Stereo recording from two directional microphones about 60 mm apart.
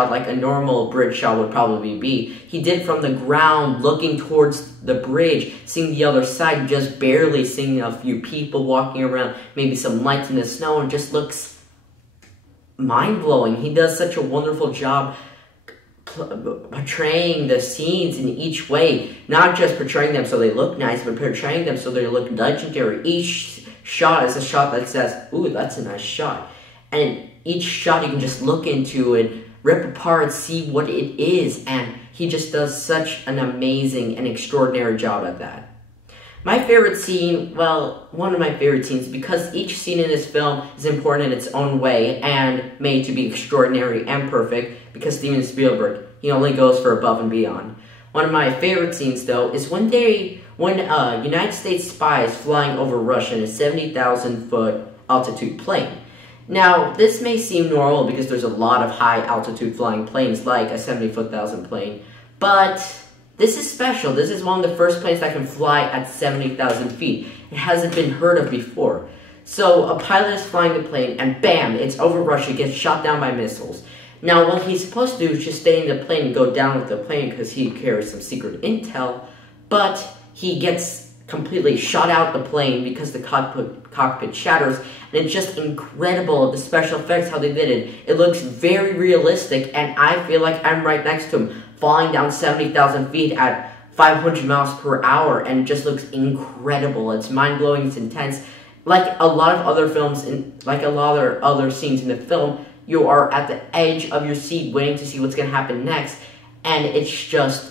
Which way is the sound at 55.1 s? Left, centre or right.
Left.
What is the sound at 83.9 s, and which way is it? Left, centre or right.
Speech, left.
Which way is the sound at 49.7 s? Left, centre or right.
Centre.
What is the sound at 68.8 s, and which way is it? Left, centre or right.
Speech, left.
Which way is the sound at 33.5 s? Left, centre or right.
Left.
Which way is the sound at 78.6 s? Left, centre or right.
Left.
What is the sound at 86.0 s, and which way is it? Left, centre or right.
Speech, left.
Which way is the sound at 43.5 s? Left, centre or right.
Centre.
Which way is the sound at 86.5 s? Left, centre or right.
Left.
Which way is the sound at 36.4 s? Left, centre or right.
Left.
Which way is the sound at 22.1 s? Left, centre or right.
Left.